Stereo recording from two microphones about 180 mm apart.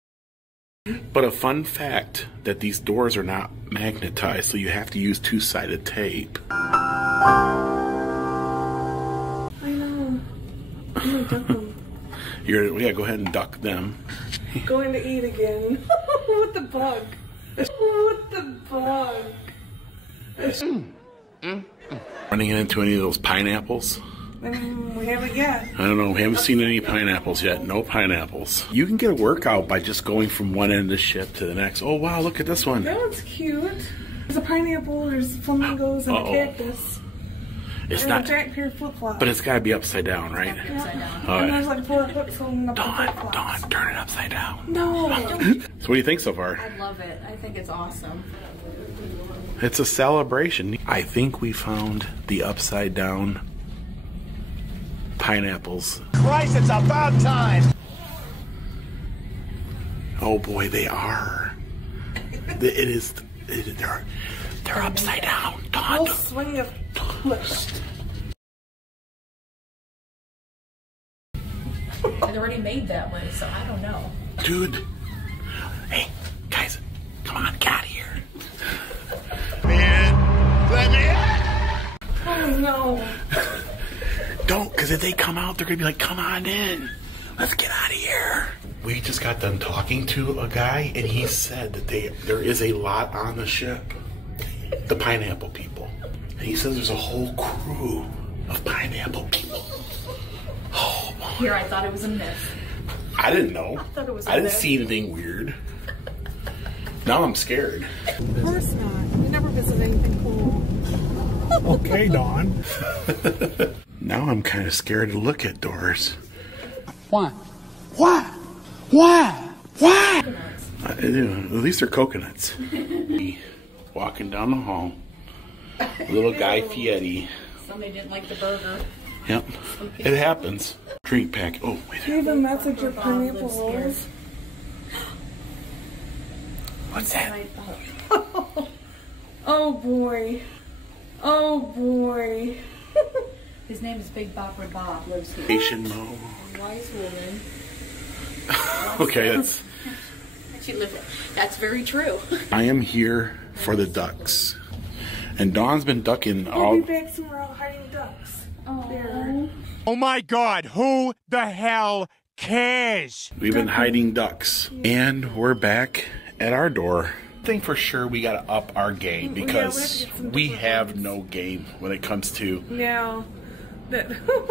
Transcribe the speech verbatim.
But a fun fact that these doors are not magnetized, so you have to use two-sided tape. I know. I'm gonna duck them. You're, yeah, go ahead and duck them. Going to eat again. With the bug. With the bug. Mm. Mm. Running into any of those pineapples? Um, we haven't yet. I don't know. We haven't seen any pineapples yet. No pineapples. You can get a workout by just going from one end of the ship to the next. Oh, wow. Look at this one. That one's cute. There's a pineapple, there's flamingos, and uh-oh. a cactus. It's and not a giant pair of flip-flops. But it's got to be upside down, right? Yeah. Upside down. All right. And there's like four hooks holding up the flip-flops. Dawn, turn it upside down. No. So what do you think so far? I love it. I think it's awesome. It's a celebration. I think we found the upside down pineapples. Christ, it's about time. Oh boy, they are. It is. It, they're they're upside down. Dawn. Full swing of push. It's already made that way, so I don't know. Dude, hey guys, come on, get out of here. Man, let me out. Oh no. Don't, because if they come out, they're going to be like, come on in. Let's get out of here. We just got done talking to a guy, and he said that they there is a lot on the ship. The pineapple people. And he says there's a whole crew of pineapple people. Oh, boy. Here, I thought it was a myth. I didn't know. I thought it was a I didn't myth. see anything weird. Now I'm scared. Of course not. We never visit anything cool. Okay, Dawn. Now I'm kind of scared to look at doors. Why? Why? Why? Why? Uh, at least they're coconuts. Walking down the hall. Little Guy Fieri. Somebody didn't like the burger. Yep. It happens. Drink pack. Oh, wait. Do you have a message of pineapple rolls? What's that? Oh boy. Oh boy. His name is Big Bopper Bob. Lives here. Asian mode. Wise woman. Okay, that's. She lived it. That's very true. I am here for the ducks, and Dawn's been ducking all. We'll be back somewhere out hiding ducks. Oh. There. Oh my God! Who the hell cares? We've been hiding ducks, and we're back at our door. I think for sure we gotta up our game because yeah, we have no game when it comes to. Yeah. That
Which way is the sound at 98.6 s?
Centre (ahead or behind).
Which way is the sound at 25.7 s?
Centre (ahead or behind).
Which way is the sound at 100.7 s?
10° left (ahead or behind).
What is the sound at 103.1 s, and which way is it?
Speech, centre (ahead or behind).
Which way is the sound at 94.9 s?
Centre (ahead or behind).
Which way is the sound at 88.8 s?
Centre (ahead or behind).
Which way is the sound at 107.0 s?
Centre (ahead or behind).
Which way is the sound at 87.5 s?
20° left (ahead or behind).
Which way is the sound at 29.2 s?
Centre (ahead or behind).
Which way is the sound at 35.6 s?
5° left (ahead or behind).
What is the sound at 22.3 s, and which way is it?
Speech, centre (ahead or behind).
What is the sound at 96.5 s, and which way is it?
Speech, centre (ahead or behind).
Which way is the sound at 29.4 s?
15° left (ahead or behind).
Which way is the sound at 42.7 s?
10° left (ahead or behind).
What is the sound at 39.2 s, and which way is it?
Speech, 10° left (ahead or behind).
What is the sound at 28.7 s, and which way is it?
Speech, 20° left (ahead or behind).